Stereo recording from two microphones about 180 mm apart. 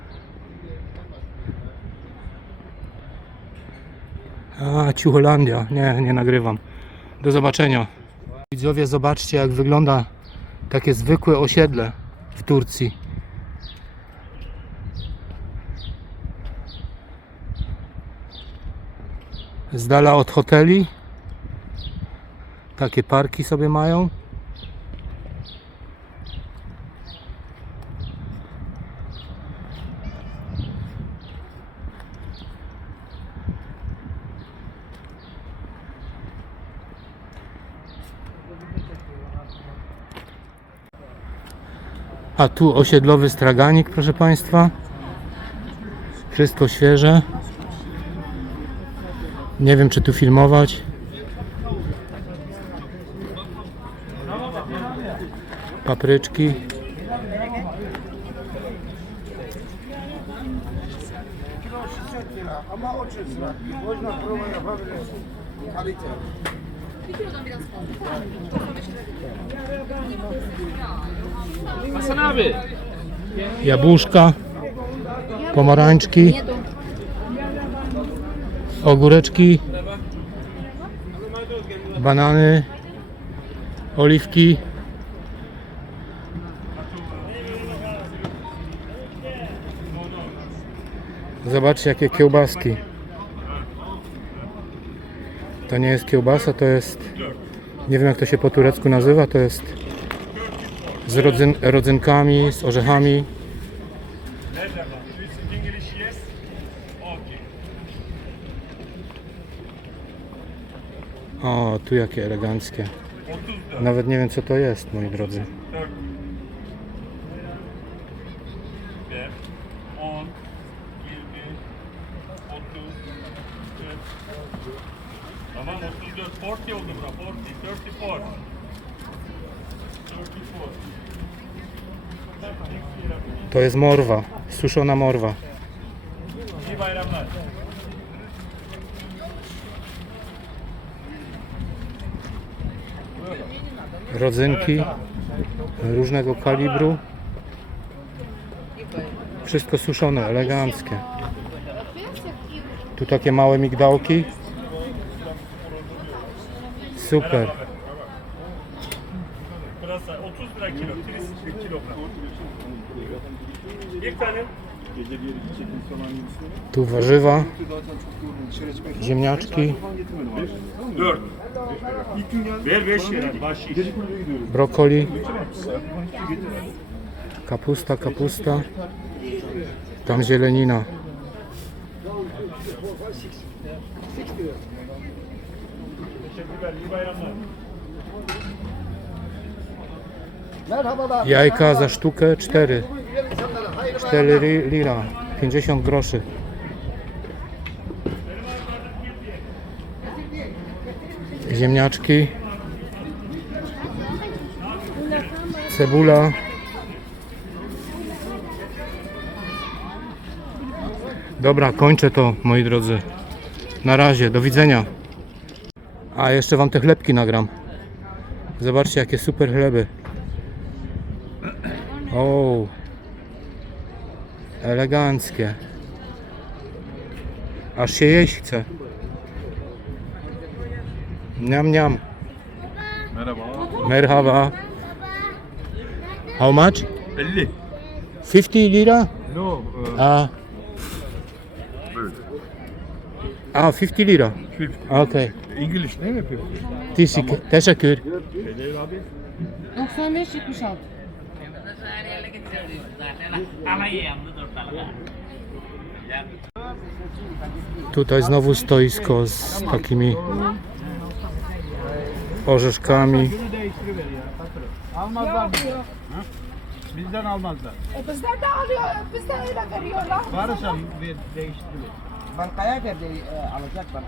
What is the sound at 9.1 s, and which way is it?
Speech, 15° right (ahead or behind).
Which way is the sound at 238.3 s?
20° right (ahead or behind).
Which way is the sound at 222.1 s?
15° right (ahead or behind).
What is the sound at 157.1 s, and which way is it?
Speech, 10° right (ahead or behind).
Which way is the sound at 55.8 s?
20° right (ahead or behind).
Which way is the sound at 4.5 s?
20° right (ahead or behind).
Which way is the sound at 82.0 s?
20° right (ahead or behind).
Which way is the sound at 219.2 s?
15° right (ahead or behind).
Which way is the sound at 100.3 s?
55° right (ahead or behind).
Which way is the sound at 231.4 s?
20° right (ahead or behind).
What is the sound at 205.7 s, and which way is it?
A man's voice, 15° right (ahead or behind).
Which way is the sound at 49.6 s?
25° right (ahead or behind).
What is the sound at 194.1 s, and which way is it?
A man's voice, 15° right (ahead or behind).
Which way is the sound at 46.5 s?
20° right (ahead or behind).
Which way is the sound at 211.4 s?
15° right (ahead or behind).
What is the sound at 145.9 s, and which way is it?
Speech, 15° right (ahead or behind).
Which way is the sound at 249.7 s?
30° left (ahead or behind).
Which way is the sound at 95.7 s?
25° right (ahead or behind).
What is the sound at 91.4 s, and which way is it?
Speech, 25° right (ahead or behind).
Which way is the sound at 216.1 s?
15° right (ahead or behind).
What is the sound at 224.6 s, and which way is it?
A man's voice, 10° right (ahead or behind).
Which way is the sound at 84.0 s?
25° right (ahead or behind).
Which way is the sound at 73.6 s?
30° right (ahead or behind).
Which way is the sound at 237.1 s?
5° right (ahead or behind).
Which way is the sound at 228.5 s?
10° right (ahead or behind).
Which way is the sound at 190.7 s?
25° left (ahead or behind).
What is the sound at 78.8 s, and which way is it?
Speech, 25° right (ahead or behind).